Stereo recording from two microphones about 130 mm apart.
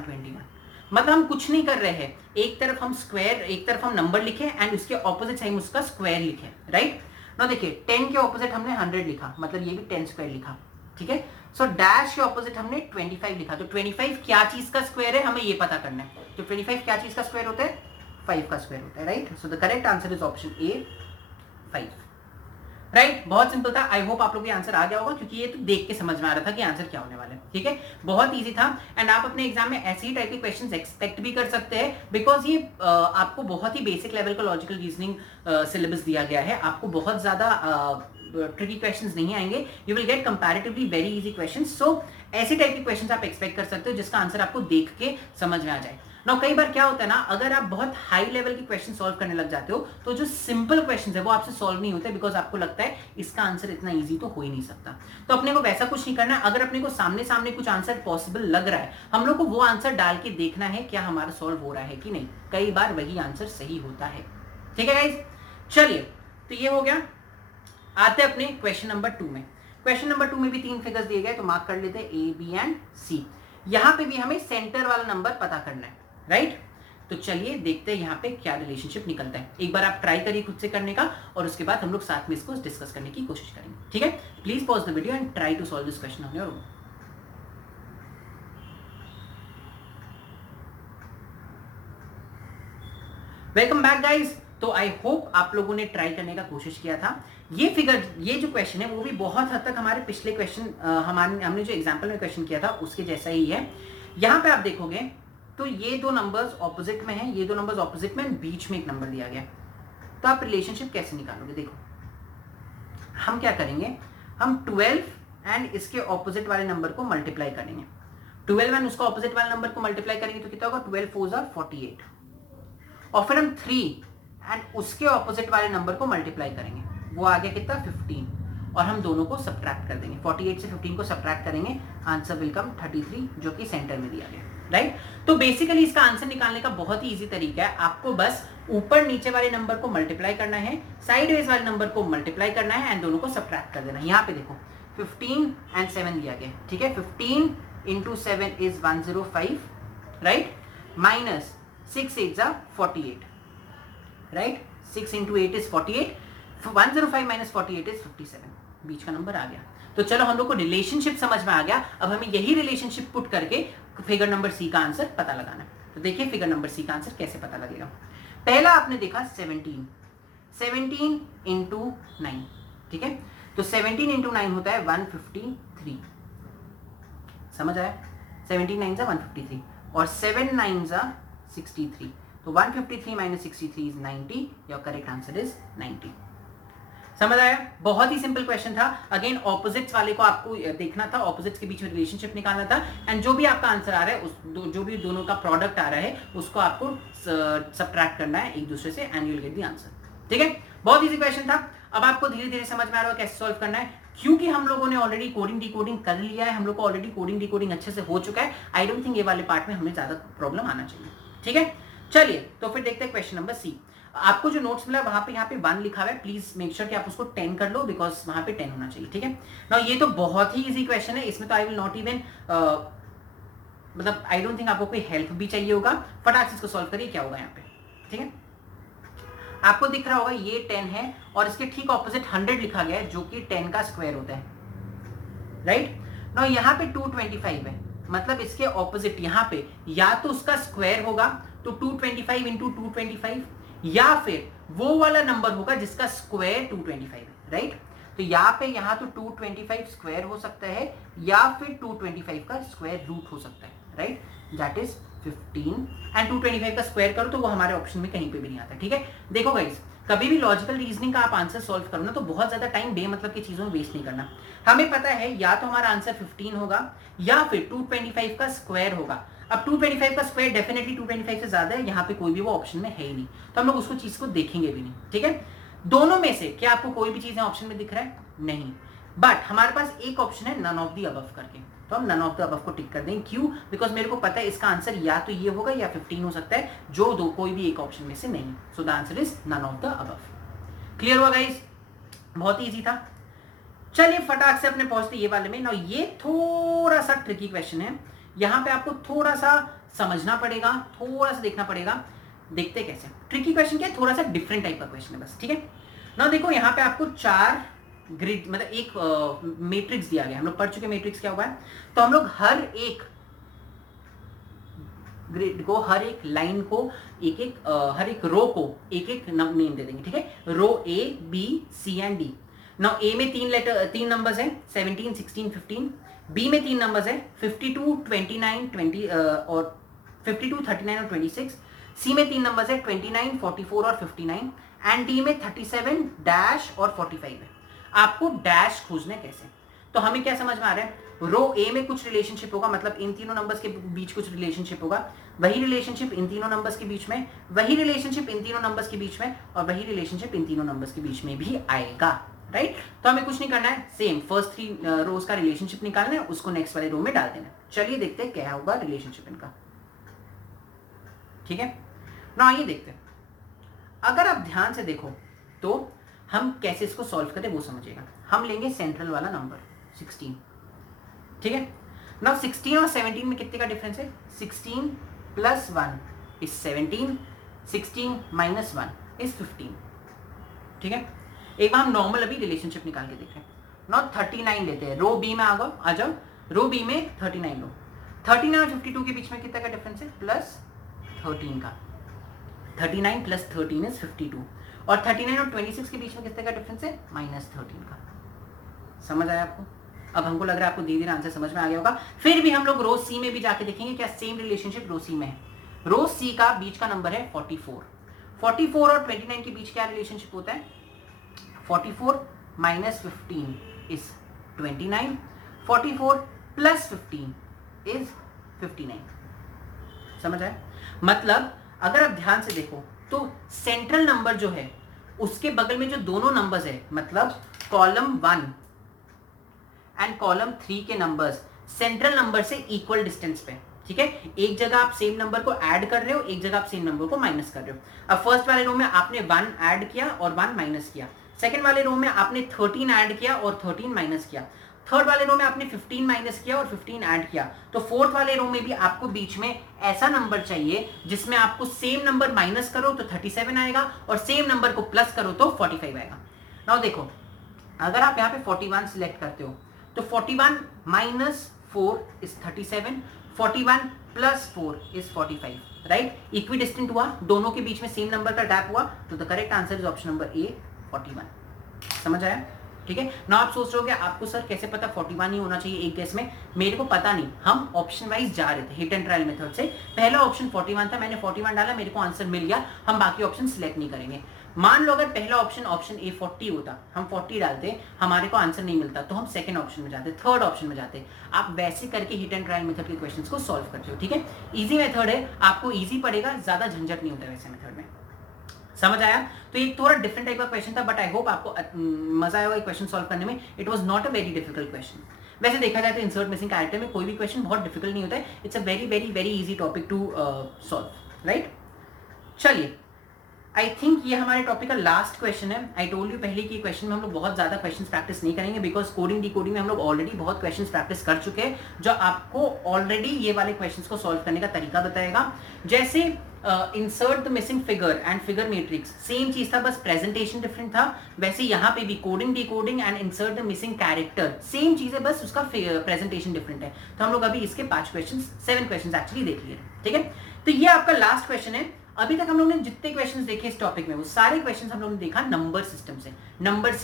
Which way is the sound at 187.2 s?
45° right (ahead or behind).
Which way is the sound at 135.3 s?
55° right (ahead or behind).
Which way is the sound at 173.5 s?
40° right (ahead or behind).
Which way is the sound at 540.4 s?
45° right (ahead or behind).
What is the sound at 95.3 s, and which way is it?
Speech, 45° right (ahead or behind).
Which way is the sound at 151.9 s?
40° right (ahead or behind).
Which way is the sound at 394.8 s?
50° right (ahead or behind).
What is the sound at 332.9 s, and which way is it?
A woman's voice, 40° right (ahead or behind).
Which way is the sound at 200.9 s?
55° right (ahead or behind).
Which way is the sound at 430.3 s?
35° right (ahead or behind).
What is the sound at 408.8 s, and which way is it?
Speech, 40° right (ahead or behind).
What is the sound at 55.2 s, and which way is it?
Speech, 50° right (ahead or behind).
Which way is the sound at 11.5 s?
30° right (ahead or behind).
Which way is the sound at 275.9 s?
50° right (ahead or behind).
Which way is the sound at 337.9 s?
50° right (ahead or behind).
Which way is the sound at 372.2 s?
45° right (ahead or behind).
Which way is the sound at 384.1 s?
35° right (ahead or behind).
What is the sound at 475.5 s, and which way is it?
A woman's voice, 55° right (ahead or behind).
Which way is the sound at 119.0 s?
45° right (ahead or behind).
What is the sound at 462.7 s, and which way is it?
Speech, 55° right (ahead or behind).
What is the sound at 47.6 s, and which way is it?
Speech, 50° right (ahead or behind).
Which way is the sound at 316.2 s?
55° right (ahead or behind).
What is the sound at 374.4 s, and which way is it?
A woman's voice, 40° right (ahead or behind).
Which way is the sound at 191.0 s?
50° right (ahead or behind).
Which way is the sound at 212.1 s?
45° right (ahead or behind).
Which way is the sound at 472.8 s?
50° right (ahead or behind).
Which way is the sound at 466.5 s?
50° right (ahead or behind).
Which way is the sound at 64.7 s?
55° right (ahead or behind).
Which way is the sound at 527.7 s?
50° right (ahead or behind).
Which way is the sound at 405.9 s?
35° right (ahead or behind).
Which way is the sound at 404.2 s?
45° right (ahead or behind).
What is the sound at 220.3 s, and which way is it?
Speech, 50° right (ahead or behind).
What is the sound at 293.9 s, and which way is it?
Speech, 40° right (ahead or behind).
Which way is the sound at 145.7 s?
40° right (ahead or behind).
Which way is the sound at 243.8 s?
50° right (ahead or behind).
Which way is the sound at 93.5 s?
50° right (ahead or behind).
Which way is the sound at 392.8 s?
50° right (ahead or behind).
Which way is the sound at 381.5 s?
50° right (ahead or behind).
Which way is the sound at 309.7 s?
50° right (ahead or behind).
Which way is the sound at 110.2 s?
45° right (ahead or behind).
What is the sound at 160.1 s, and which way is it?
A woman's voice, 50° right (ahead or behind).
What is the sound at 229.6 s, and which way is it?
Speech, 40° right (ahead or behind).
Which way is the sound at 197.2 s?
55° right (ahead or behind).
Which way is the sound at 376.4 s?
50° right (ahead or behind).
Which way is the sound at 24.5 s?
45° right (ahead or behind).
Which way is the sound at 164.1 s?
50° right (ahead or behind).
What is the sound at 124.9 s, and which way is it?
Speech, 35° right (ahead or behind).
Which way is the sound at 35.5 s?
55° right (ahead or behind).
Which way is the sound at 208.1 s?
50° right (ahead or behind).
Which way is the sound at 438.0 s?
45° right (ahead or behind).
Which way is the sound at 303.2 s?
45° right (ahead or behind).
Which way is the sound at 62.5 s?
50° right (ahead or behind).